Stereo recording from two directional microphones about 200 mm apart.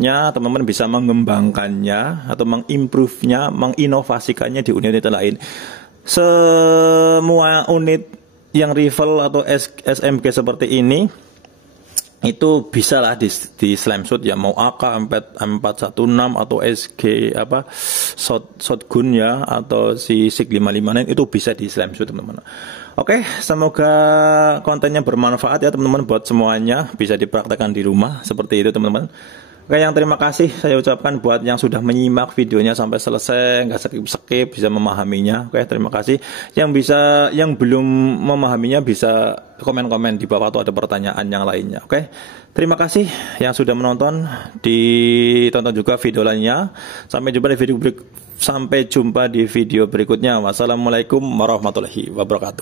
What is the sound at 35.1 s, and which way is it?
Speech, 55° right (ahead or behind).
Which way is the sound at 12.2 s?
60° right (ahead or behind).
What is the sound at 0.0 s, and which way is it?
Speech, 50° right (ahead or behind).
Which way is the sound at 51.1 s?
40° right (ahead or behind).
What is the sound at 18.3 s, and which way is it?
A man's voice, 55° right (ahead or behind).